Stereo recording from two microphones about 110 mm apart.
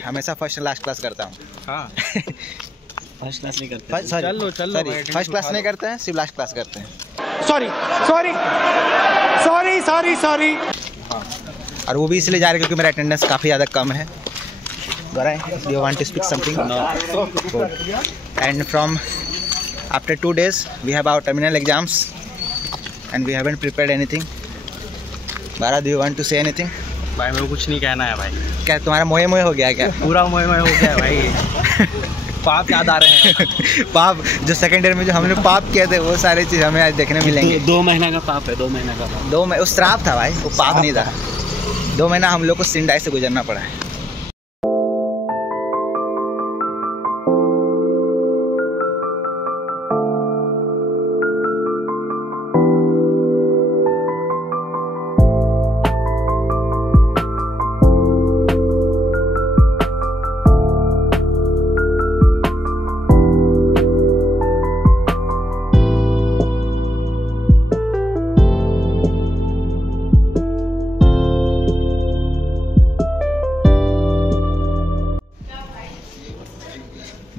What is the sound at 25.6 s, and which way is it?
A man's voice, 25° right (ahead or behind).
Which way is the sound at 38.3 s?
70° right (ahead or behind).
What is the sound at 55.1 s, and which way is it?
Music, centre (ahead or behind).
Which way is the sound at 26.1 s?
40° right (ahead or behind).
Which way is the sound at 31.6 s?
25° right (ahead or behind).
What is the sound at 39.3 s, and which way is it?
Speech, 15° right (ahead or behind).